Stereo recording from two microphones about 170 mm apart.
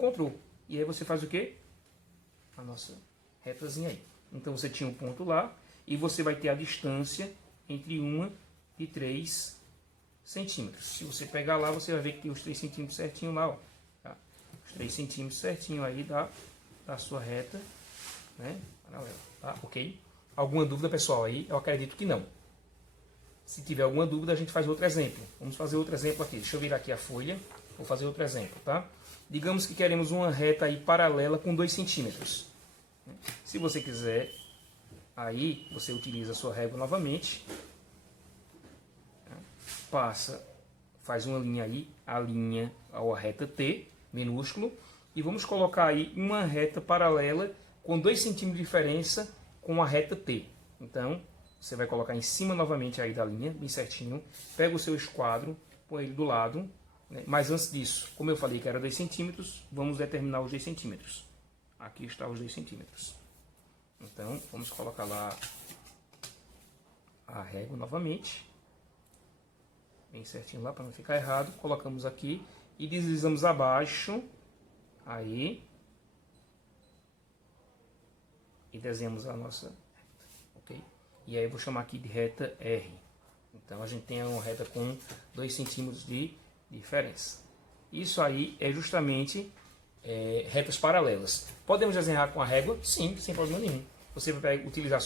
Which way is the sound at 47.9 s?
25° left (ahead or behind).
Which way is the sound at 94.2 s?
25° left (ahead or behind).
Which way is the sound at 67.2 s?
20° left (ahead or behind).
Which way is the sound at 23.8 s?
20° left (ahead or behind).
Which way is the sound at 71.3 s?
20° left (ahead or behind).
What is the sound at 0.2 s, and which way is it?
Speech, 20° left (ahead or behind).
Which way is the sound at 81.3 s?
20° left (ahead or behind).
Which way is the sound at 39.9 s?
15° left (ahead or behind).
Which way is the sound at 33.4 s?
15° left (ahead or behind).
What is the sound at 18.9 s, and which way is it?
Speech, 20° left (ahead or behind).